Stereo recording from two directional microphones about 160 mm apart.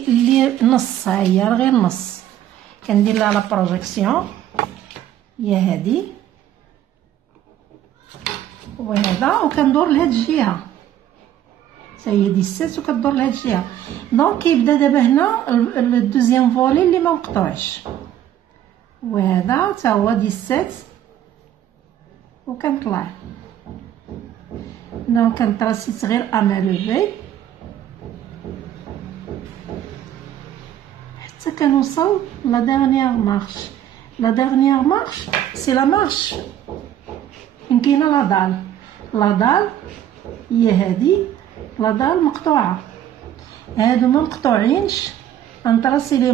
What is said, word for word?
اللي نص، ها هي راه غير نص، كندير لها لا بروجيكسيون هي هادي وهذا، وكندور لهاد الجهه سيدي السات وكدور لهاد الجهه. دونك كيبدا دابا هنا الدوزيام فولي اللي ما مقطوعش، وهذا حتى هو ديال السات وكنطلع. دونك كنطراسيت غير اما لوفي حتى كنوصل لا ديرنيير مارش. لا ديرنيير مارش سي لا مارش فين كاينه لا دال. لا دال هي هادي، لا دال مقطوعه، هادو ما مقطوعينش غنطراسي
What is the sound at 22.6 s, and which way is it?
A woman's voice, 15° left (ahead or behind).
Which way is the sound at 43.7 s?
20° left (ahead or behind).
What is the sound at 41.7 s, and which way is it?
A woman's voice, 25° left (ahead or behind).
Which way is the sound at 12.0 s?
5° left (ahead or behind).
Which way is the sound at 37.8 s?
30° left (ahead or behind).